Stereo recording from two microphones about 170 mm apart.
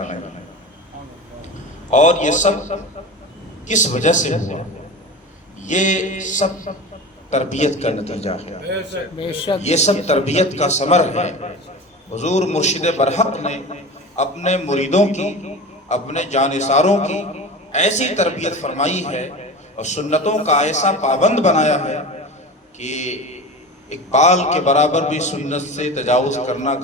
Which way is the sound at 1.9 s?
45° left (ahead or behind).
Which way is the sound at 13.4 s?
40° left (ahead or behind).